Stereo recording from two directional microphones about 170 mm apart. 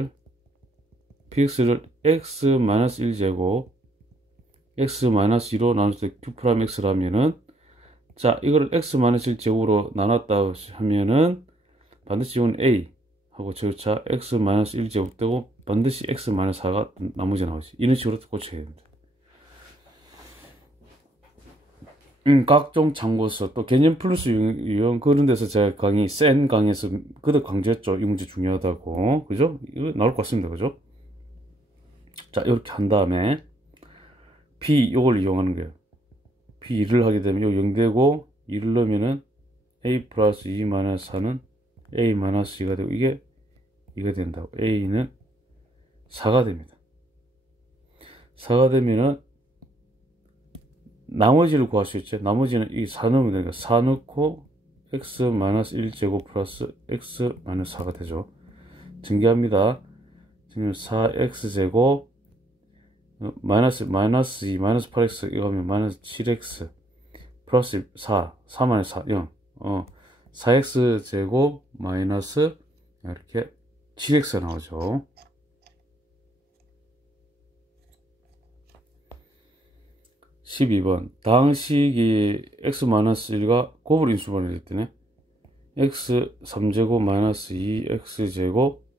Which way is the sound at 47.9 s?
30° right (ahead or behind).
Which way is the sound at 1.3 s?
40° right (ahead or behind).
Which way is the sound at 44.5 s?
30° right (ahead or behind).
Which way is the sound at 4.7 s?
40° right (ahead or behind).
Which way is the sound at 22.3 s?
30° right (ahead or behind).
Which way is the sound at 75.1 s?
70° right (ahead or behind).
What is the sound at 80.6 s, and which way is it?
Speech, 35° right (ahead or behind).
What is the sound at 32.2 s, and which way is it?
Speech, 30° right (ahead or behind).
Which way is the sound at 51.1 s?
30° right (ahead or behind).